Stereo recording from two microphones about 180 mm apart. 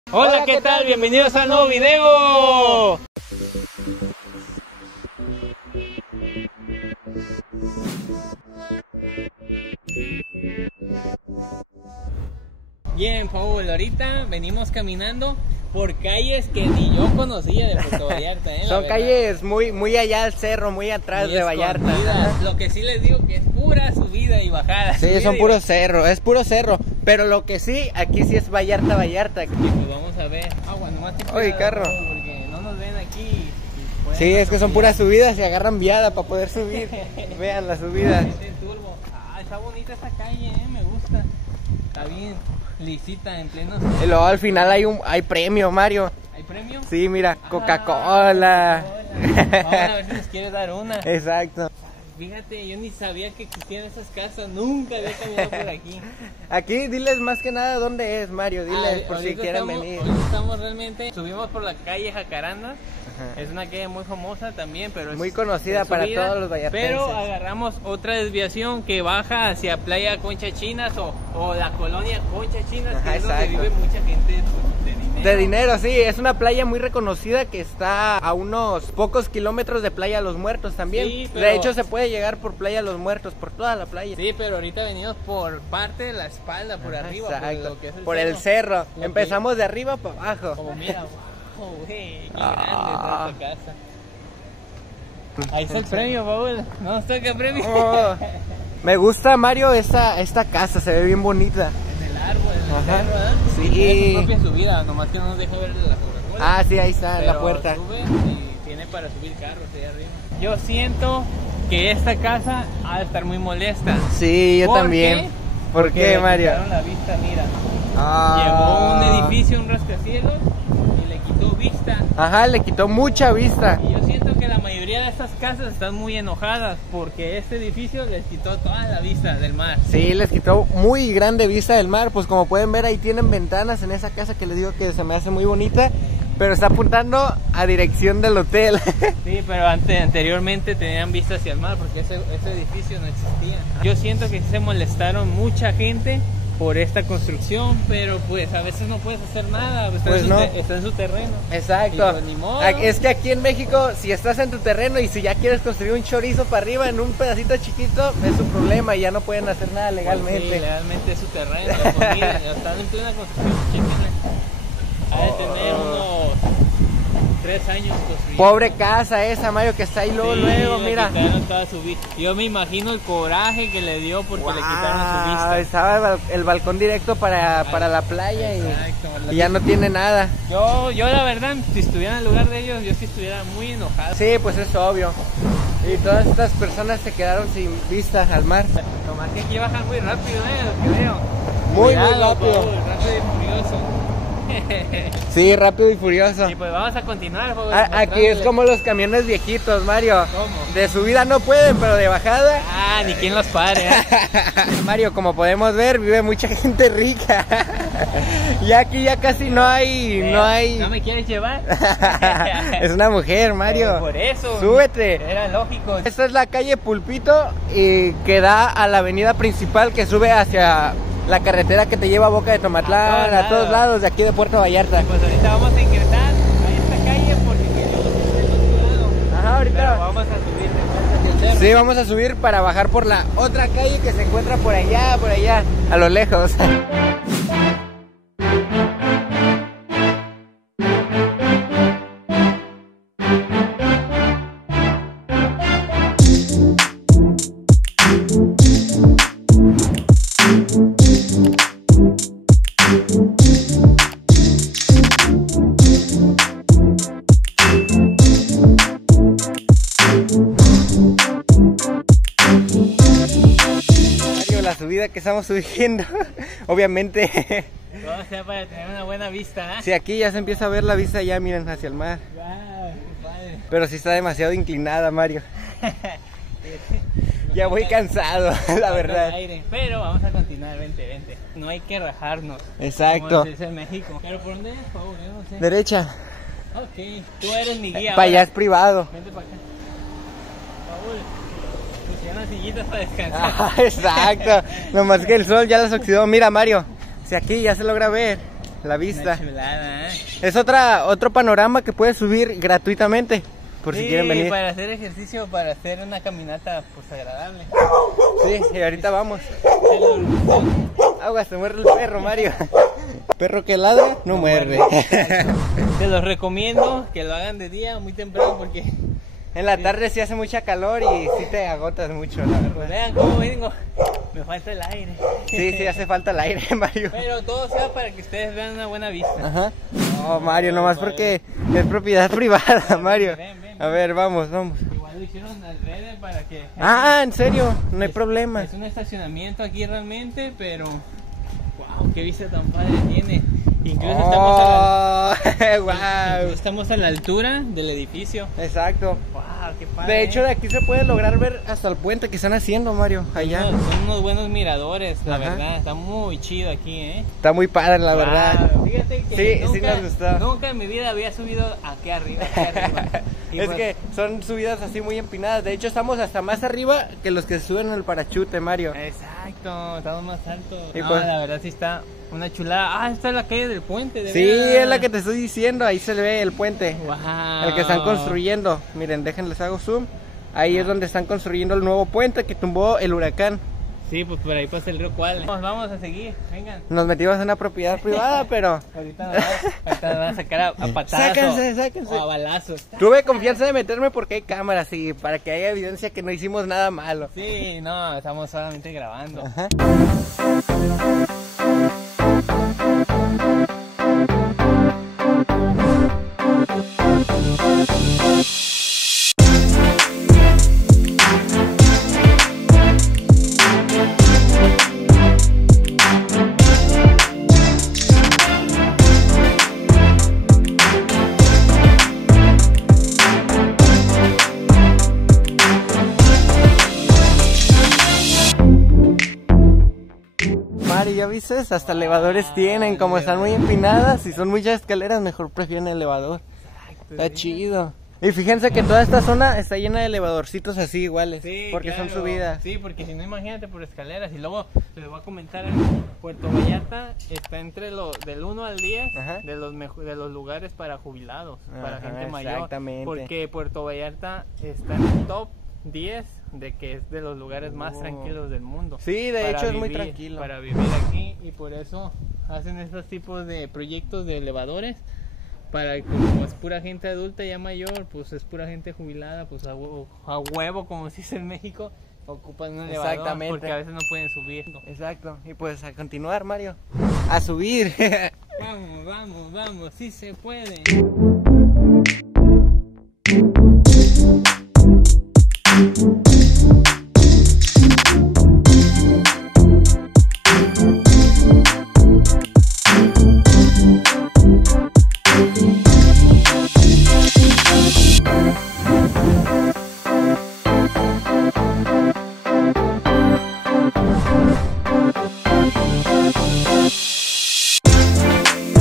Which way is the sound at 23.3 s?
75° right (ahead or behind).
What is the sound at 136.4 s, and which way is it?
Speech, 15° left (ahead or behind).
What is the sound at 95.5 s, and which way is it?
Speech, 35° right (ahead or behind).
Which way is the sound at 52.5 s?
50° right (ahead or behind).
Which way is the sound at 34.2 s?
35° left (ahead or behind).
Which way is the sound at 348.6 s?
15° right (ahead or behind).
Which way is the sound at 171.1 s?
40° left (ahead or behind).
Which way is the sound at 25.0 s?
25° left (ahead or behind).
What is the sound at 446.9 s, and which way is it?
Speech, 15° right (ahead or behind).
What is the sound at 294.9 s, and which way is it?
A man's voice, 20° right (ahead or behind).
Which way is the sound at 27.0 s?
60° left (ahead or behind).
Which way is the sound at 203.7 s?
40° left (ahead or behind).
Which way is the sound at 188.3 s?
60° left (ahead or behind).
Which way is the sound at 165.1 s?
40° left (ahead or behind).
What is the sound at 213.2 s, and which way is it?
Speech, 5° right (ahead or behind).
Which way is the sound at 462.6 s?
20° right (ahead or behind).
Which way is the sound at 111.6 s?
Centre (ahead or behind).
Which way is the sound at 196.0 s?
60° left (ahead or behind).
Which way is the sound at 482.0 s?
Centre (ahead or behind).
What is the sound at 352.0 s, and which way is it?
Speech, 70° right (ahead or behind).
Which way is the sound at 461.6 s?
30° right (ahead or behind).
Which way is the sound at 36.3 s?
15° left (ahead or behind).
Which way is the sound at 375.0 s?
Centre (ahead or behind).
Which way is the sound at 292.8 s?
Centre (ahead or behind).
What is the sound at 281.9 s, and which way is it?
A man's voice, 25° left (ahead or behind).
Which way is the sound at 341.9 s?
70° right (ahead or behind).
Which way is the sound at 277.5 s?
5° right (ahead or behind).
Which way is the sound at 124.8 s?
35° left (ahead or behind).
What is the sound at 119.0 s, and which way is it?
Speech, 50° left (ahead or behind).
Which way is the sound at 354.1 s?
40° right (ahead or behind).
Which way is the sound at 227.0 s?
15° left (ahead or behind).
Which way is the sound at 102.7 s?
35° left (ahead or behind).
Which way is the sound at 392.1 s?
35° right (ahead or behind).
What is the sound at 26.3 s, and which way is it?
Speech, 35° left (ahead or behind).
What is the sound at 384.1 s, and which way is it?
Speech, 45° right (ahead or behind).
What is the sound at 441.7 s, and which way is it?
A man's voice, 10° left (ahead or behind).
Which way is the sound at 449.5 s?
10° right (ahead or behind).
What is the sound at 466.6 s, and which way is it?
Speech, 60° left (ahead or behind).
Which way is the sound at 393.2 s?
5° right (ahead or behind).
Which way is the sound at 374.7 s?
10° right (ahead or behind).